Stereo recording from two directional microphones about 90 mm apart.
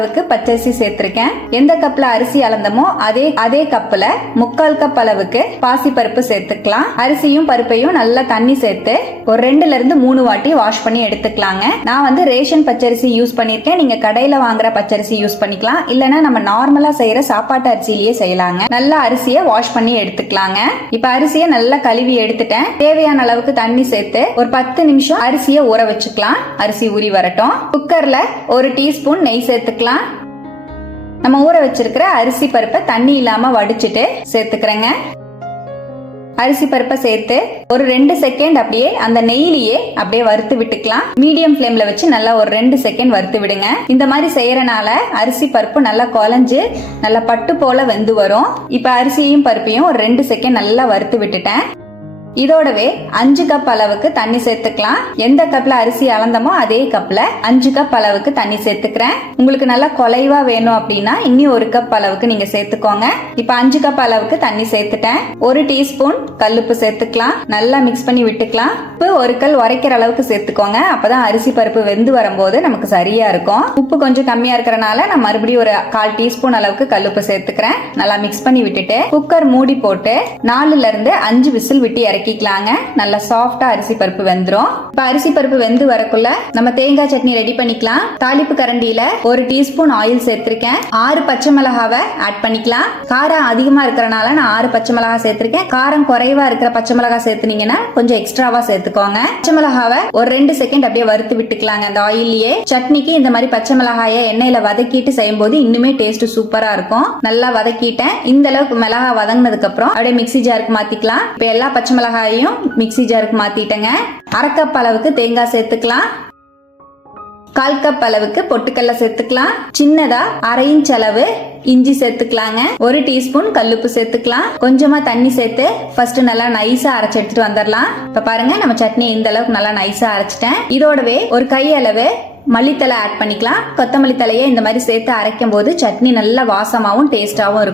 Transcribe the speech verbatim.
அளவுக்கு பச்சரிசி சேர்த்திருக்கேன். எந்த கப்ல அரிசி அளந்தமோ அதே அதே கப்ல முக்கால் கப் அளவுக்கு பாசி பருப்பு சேர்த்துக்கலாம். அரிசியும் பருப்பையும் நல்லா தண்ணி சேர்த்து ஒரு ரெண்டுல இருந்து மூணு வாட்டி வாஷ் பண்ணி எடுத்துக்கலாங்க. நான் வந்து ரேஷன் பச்சரிசி யூஸ் பண்ணிருக்கேன். நீங்க கடையில வாங்குற பச்சரிசி யூஸ் பண்ணிக்கலாம். இல்லனா நம்ம நார்மலா செய்யற சாப்பாட்டு அரிசியிலேயே செய்யலாங்க. நல்லா அரிசியை வாஷ் பண்ணி எடுத்துக்கலாங்க. இப்ப அரிசியை நல்லா கழுவி எடுத்துட்டேன். தேவையான அளவுக்கு தண்ணி சேர்த்து ஒரு பத்து நிமிஷம் அரிசியை ஊற வச்சுக்கலாம். அரிசி ஊறி வரட்டும். குக்கர்ல ஒரு டீஸ்பூன் நெய் சேர்த்துக்கலாம். நம்ம ஊற வச்சிருக்கிற அரிசி பருப்பை தண்ணி இல்லாம வடிச்சிட்டு சேர்த்துக்கிறேங்க. அரிசி பருப்பை சேர்த்து ஒரு ரெண்டு செகண்ட் அப்படியே அந்த நெய்லியே அப்படியே வறுத்து விட்டுக்கலாம். மீடியம் ஃப்ளேம்ல வச்சு நல்லா ஒரு ரெண்டு செகண்ட் வறுத்து விடுங்க. இந்த மாதிரி செய்யறனால அரிசி பருப்பு நல்லா குழஞ்சு நல்லா பட்டு போல வெந்து வரும். இப்ப அரிசியையும் பருப்பையும் ஒரு ரெண்டு செகண்ட் நல்லா வறுத்து விட்டுட்டேன். இதோடவே அஞ்சு கப் அளவுக்கு தண்ணி சேர்த்துக்கலாம். எந்த கப்ல அரிசி அளந்தமோ அதே கப்ல அஞ்சு கப் அளவுக்கு தண்ணி சேர்த்துக்கிறேன். உங்களுக்கு நல்லா குலைவா வேணும் அப்படின்னா இன்னும் ஒரு கப் அளவுக்கு நீங்க சேர்த்துக்கோங்க. இப்ப அஞ்சு கப் அளவுக்கு தண்ணி சேர்த்துட்டேன். ஒரு டீஸ்பூன் கல்லுப்பு சேர்த்துக்கலாம். நல்லா மிக்ஸ் பண்ணி விட்டுக்கலாம். உப்பு ஒரு கல் உரைக்கிற அளவுக்கு சேர்த்துக்கோங்க. அப்பதான் அரிசி பருப்பு வெந்து வரும்போது நமக்கு சரியா இருக்கும். உப்பு கொஞ்சம் கம்மியா இருக்கிறனால நான் மறுபடியும் ஒரு கால் டீஸ்பூன் அளவுக்கு கல்லுப்பு சேர்த்துக்கிறேன். நல்லா மிக்ஸ் பண்ணி விட்டுட்டு குக்கர் மூடி போட்டு நாலுல இருந்து அஞ்சு விசில் விட்டு இறக்கி நல்லா சாஃப்டா அரிசி பருப்பு வெந்துரும். இப்ப அரிசி பருப்பு வெந்து வரக்குள்ள நம்ம தேங்காய் சட்னி ரெடி பண்ணிக்கலாம். தாளிப்பு கரண்டியில ஒரு டீஸ்பூன் ஆயில் சேர்த்திருக்கேன். ஆறு பச்சை மிளகாவை ஆட் பண்ணிக்கலாம். காரம் அதிகமா இருக்கிறனால நான் ஆறு பச்சை மிளகா சேர்த்திருக்கேன். காரம் குறைவா இருக்கிற பச்சை மிளகா சேர்த்துனீங்கன்னா கொஞ்சம் எக்ஸ்ட்ராவா சேர்த்துக்கோங்க. பச்சை மிளகாவை ஒரு ரெண்டு செகண்ட் அப்படியே வறுத்து விட்டுக்கலாங்க. அந்த ஆயிலேயே சட்னிக்கு இந்த மாதிரி பச்சை மிளகாய எண்ணெயில வதக்கிட்டு செய்யும் போது இன்னுமே டேஸ்ட் சூப்பரா இருக்கும். நல்லா வதக்கிட்டேன். இந்த அளவுக்கு மிளகா வதங்கினதுக்கு அப்புறம் அப்படியே மிக்ஸி ஜாருக்கு மாத்திக்கலாம். இப்ப எல்லா பச்சை மிளகாயும் மிக்ஸி ஜாருக்கு மாத்திட்டேங்க. அரை கப் அளவுக்கு தேங்காய் சேர்த்துக்கலாம். கால் கப் அளவுக்கு பொட்டுக்கல்ல சேர்த்துக்கலாம். சின்னதா அரை இன்ச் அளவு இஞ்சி சேர்த்துக்கலாங்க. ஒரு டீஸ்பூன் கல்லுப்பு சேர்த்துக்கலாம். கொஞ்சமா தண்ணி சேர்த்து ஃபர்ஸ்ட் நல்லா நைஸா அரைச்சு எடுத்துட்டு வந்துடலாம். இப்ப பாருங்க நம்ம சட்னி இந்த அளவுக்கு நல்லா நைஸா அரைச்சிட்டேன். இதோடவே ஒரு கை அளவு மல்லித்தலை ஆட் பண்ணிக்கலாம். கொத்தமல்லி தலையை இந்த மாதிரி சேர்த்து அரைக்கும் போது சட்னி நல்ல வாசமாவும் டேஸ்டாவும் இருக்கும்.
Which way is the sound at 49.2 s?
40° left (ahead or behind).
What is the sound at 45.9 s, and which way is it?
A woman's voice, 35° left (ahead or behind).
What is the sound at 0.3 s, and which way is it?
A woman's voice, 35° left (ahead or behind).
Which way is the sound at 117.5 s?
35° left (ahead or behind).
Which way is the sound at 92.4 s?
40° left (ahead or behind).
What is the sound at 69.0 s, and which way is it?
A woman's voice, 25° left (ahead or behind).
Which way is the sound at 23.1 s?
35° left (ahead or behind).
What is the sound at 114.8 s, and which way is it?
A woman's voice, 35° left (ahead or behind).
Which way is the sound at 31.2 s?
35° left (ahead or behind).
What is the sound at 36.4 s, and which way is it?
A woman's voice, 30° left (ahead or behind).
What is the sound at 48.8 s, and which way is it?
A woman's voice, 20° left (ahead or behind).